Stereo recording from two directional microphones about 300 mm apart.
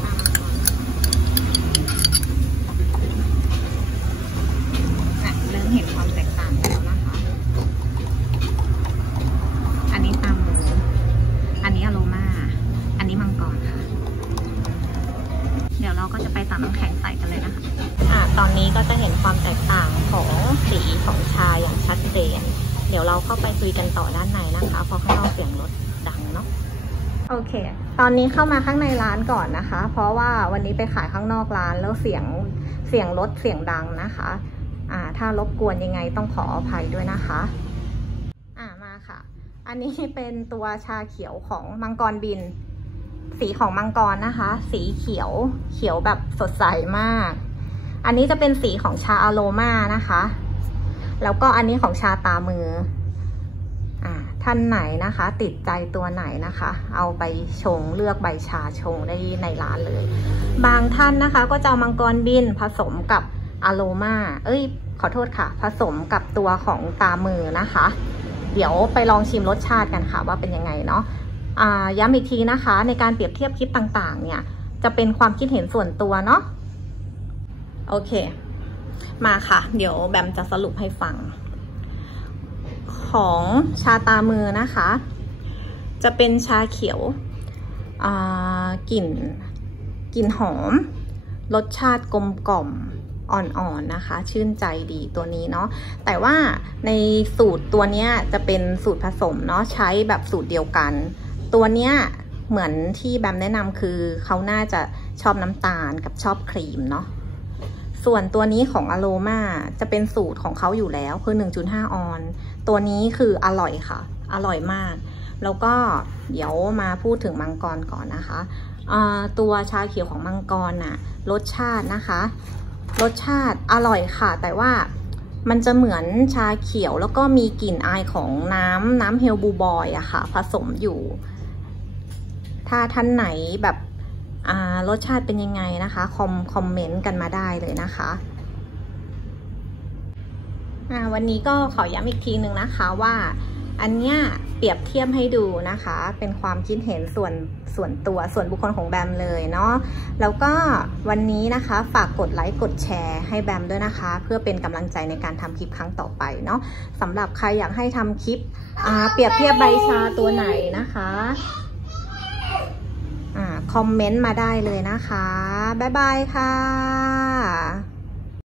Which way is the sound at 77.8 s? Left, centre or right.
Centre.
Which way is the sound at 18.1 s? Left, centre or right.
Centre.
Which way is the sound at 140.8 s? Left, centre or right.
Centre.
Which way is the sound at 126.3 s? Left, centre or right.
Centre.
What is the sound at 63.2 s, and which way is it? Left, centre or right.
A woman's voice, centre.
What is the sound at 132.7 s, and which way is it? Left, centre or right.
A woman's voice, centre.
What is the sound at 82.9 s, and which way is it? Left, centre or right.
A woman's voice, left.